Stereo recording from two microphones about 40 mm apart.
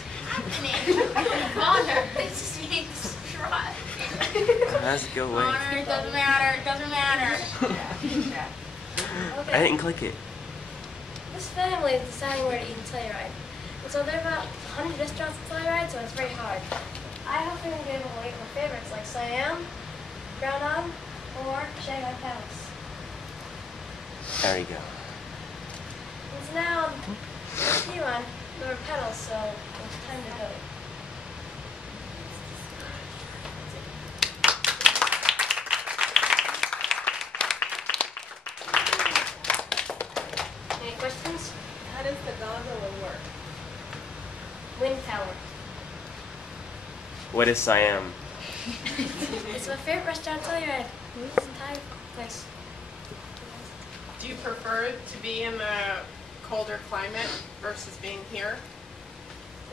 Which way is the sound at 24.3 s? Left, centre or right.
Left.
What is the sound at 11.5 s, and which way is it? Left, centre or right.
A woman's voice, centre.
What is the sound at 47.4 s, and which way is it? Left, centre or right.
Speech, left.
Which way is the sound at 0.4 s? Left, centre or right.
Centre.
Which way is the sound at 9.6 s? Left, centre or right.
Left.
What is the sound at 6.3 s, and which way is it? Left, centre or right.
A woman's voice, centre.